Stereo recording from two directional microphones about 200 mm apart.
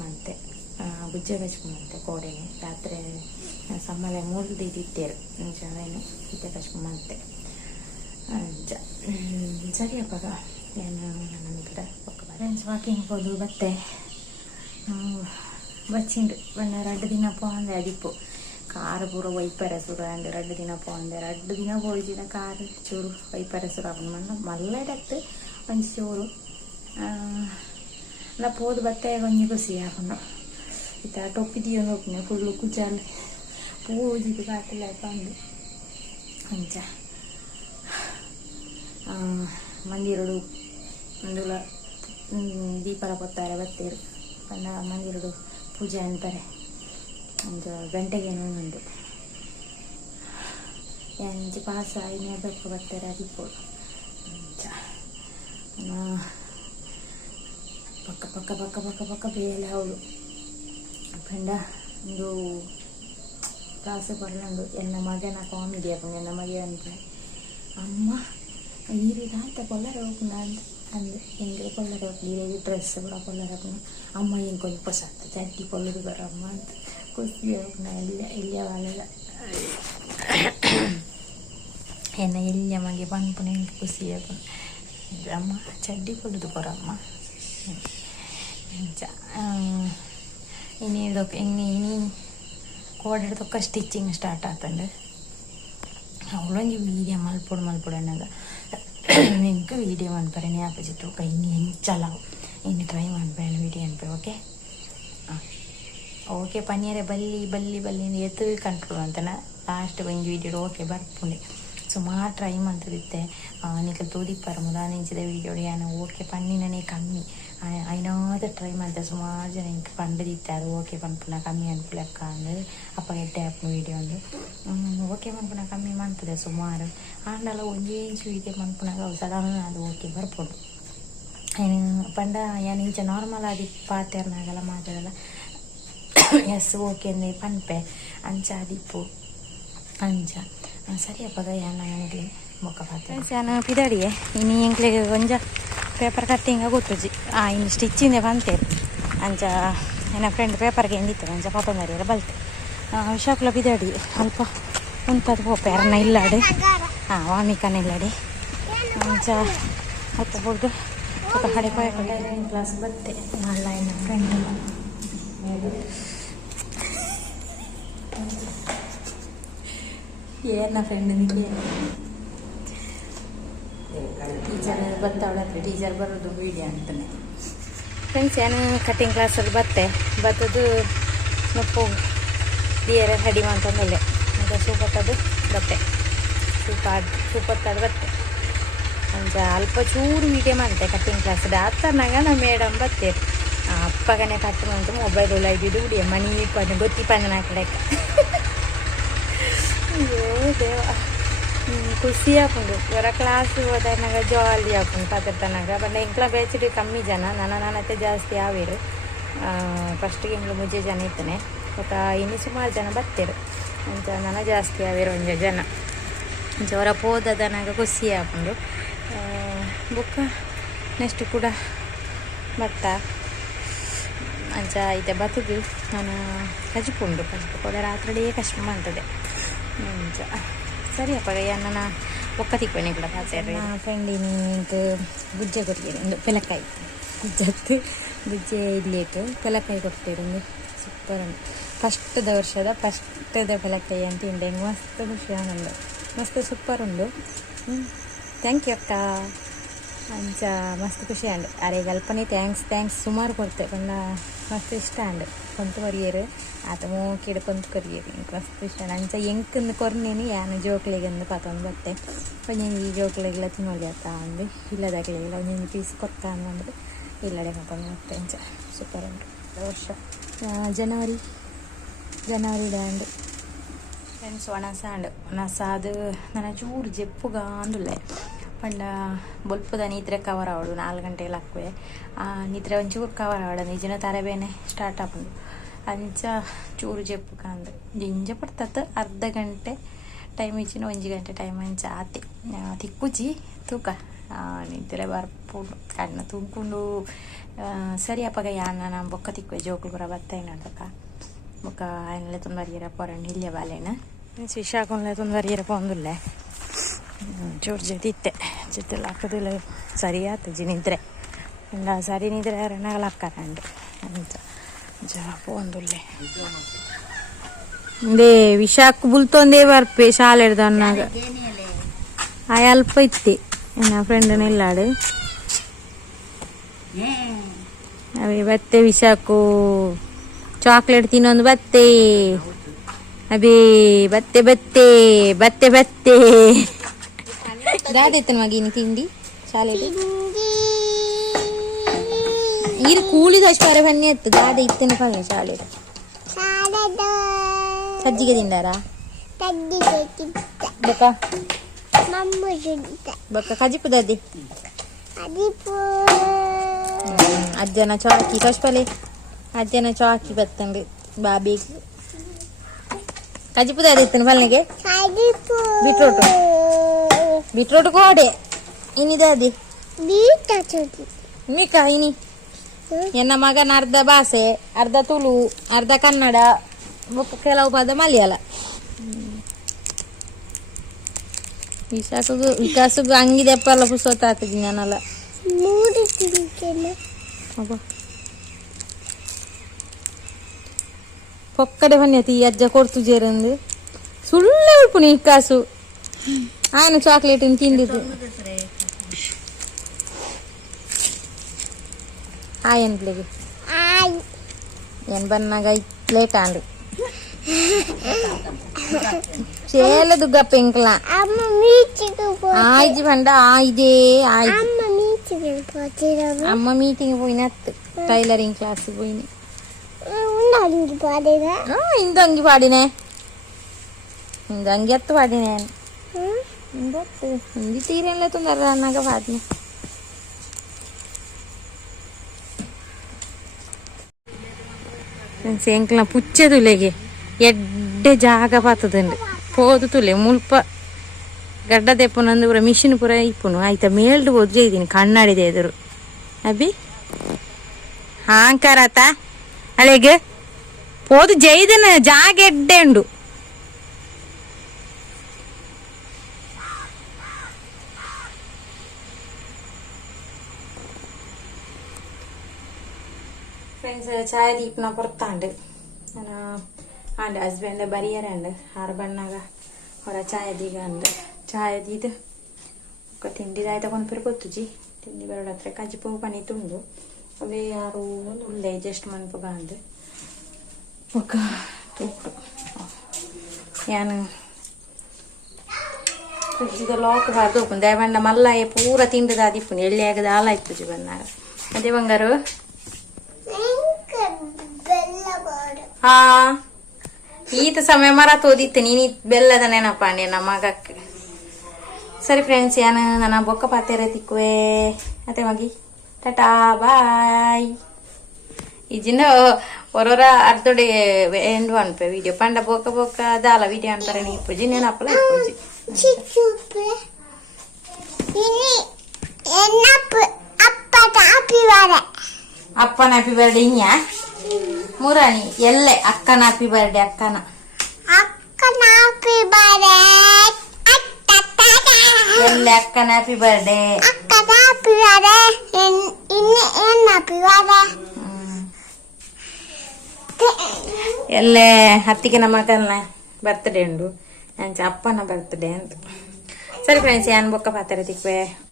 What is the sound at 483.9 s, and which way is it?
A woman's voice, 5° right (ahead or behind).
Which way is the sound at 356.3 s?
5° right (ahead or behind).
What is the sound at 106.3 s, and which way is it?
Cricket, 5° right (ahead or behind).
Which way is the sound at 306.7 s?
15° right (ahead or behind).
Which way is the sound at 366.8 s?
10° right (ahead or behind).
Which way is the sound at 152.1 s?
Centre (ahead or behind).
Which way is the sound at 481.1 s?
Centre (ahead or behind).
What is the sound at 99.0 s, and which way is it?
Speech, 10° right (ahead or behind).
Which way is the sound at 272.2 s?
20° right (ahead or behind).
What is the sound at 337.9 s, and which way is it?
A child's voice, 25° right (ahead or behind).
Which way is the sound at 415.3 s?
5° right (ahead or behind).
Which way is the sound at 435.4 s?
10° right (ahead or behind).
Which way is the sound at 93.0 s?
Centre (ahead or behind).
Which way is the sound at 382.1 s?
5° right (ahead or behind).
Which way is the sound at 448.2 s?
10° right (ahead or behind).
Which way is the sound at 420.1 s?
10° right (ahead or behind).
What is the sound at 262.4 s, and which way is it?
A woman's voice, 15° right (ahead or behind).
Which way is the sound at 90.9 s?
Centre (ahead or behind).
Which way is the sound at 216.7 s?
Centre (ahead or behind).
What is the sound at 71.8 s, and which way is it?
Cricket, 15° right (ahead or behind).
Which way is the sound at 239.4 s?
20° right (ahead or behind).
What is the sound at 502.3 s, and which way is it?
A woman's voice, centre (ahead or behind).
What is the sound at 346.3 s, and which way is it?
Child singing, 10° right (ahead or behind).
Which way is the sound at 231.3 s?
Centre (ahead or behind).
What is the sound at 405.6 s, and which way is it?
A child's voice, 20° right (ahead or behind).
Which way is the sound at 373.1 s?
20° right (ahead or behind).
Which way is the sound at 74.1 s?
20° right (ahead or behind).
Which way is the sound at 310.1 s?
10° right (ahead or behind).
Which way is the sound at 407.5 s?
5° right (ahead or behind).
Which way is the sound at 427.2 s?
15° right (ahead or behind).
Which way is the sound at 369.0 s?
15° right (ahead or behind).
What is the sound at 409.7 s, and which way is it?
Speech, 15° right (ahead or behind).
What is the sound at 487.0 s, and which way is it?
A woman's voice, 5° left (ahead or behind).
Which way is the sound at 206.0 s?
10° right (ahead or behind).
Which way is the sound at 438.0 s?
5° right (ahead or behind).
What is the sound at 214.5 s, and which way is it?
Speech, 10° right (ahead or behind).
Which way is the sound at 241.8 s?
20° right (ahead or behind).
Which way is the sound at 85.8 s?
Centre (ahead or behind).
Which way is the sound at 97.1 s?
5° right (ahead or behind).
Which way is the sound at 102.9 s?
Centre (ahead or behind).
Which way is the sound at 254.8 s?
15° right (ahead or behind).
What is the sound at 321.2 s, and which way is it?
Speech, 55° left (ahead or behind).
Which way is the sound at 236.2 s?
25° right (ahead or behind).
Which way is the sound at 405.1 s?
15° right (ahead or behind).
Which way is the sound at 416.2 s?
20° right (ahead or behind).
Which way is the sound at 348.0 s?
20° right (ahead or behind).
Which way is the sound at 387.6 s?
25° right (ahead or behind).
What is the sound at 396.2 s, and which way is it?
Speech, 25° right (ahead or behind).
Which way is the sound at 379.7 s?
45° right (ahead or behind).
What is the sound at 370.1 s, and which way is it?
A child's voice, centre (ahead or behind).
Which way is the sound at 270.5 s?
20° right (ahead or behind).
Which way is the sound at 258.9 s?
15° right (ahead or behind).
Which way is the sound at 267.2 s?
15° right (ahead or behind).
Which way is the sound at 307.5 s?
5° right (ahead or behind).